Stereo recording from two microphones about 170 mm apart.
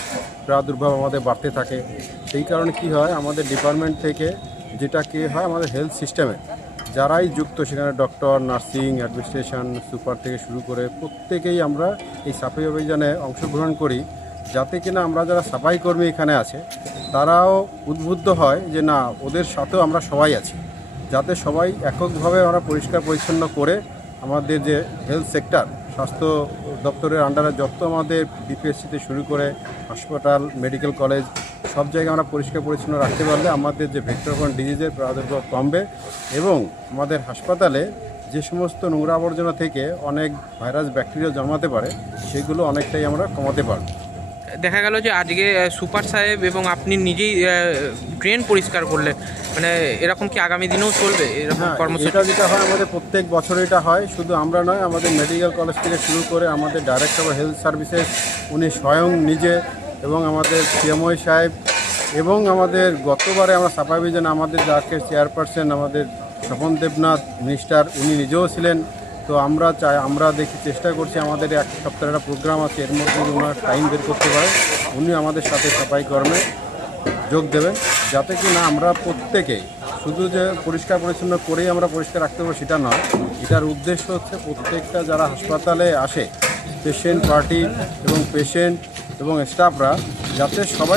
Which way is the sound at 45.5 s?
5° left (ahead or behind).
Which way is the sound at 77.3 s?
10° left (ahead or behind).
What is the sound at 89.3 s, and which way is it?
Speech, 15° left (ahead or behind).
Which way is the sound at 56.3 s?
10° left (ahead or behind).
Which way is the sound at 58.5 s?
10° left (ahead or behind).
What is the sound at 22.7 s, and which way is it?
Speech, 15° left (ahead or behind).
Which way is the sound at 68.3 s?
10° left (ahead or behind).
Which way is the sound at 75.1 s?
10° left (ahead or behind).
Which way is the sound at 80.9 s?
5° left (ahead or behind).